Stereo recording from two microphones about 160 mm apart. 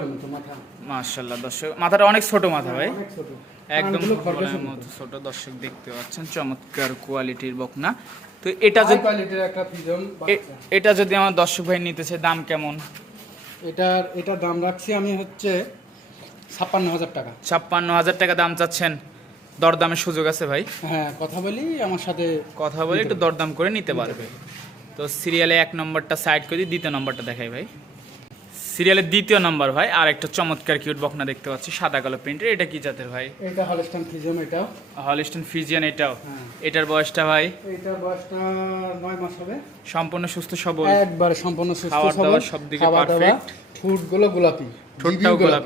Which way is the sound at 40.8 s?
60° left (ahead or behind).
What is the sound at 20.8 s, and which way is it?
Speech, 60° left (ahead or behind).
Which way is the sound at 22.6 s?
5° right (ahead or behind).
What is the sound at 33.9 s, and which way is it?
A man's voice, 55° left (ahead or behind).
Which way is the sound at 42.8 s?
70° left (ahead or behind).